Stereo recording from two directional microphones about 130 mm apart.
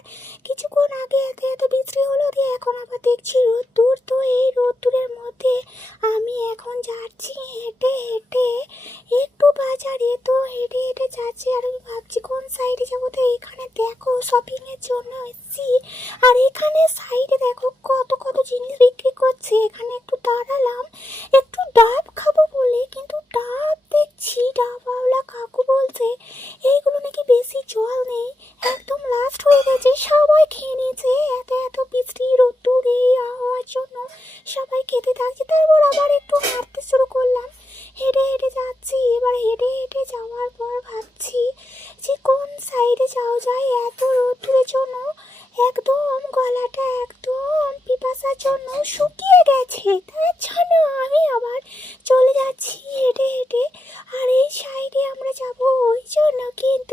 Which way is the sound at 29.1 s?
15° left (ahead or behind).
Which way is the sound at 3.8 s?
15° left (ahead or behind).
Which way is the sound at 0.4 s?
20° left (ahead or behind).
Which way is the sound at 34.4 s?
15° left (ahead or behind).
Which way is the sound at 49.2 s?
15° left (ahead or behind).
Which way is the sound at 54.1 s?
15° left (ahead or behind).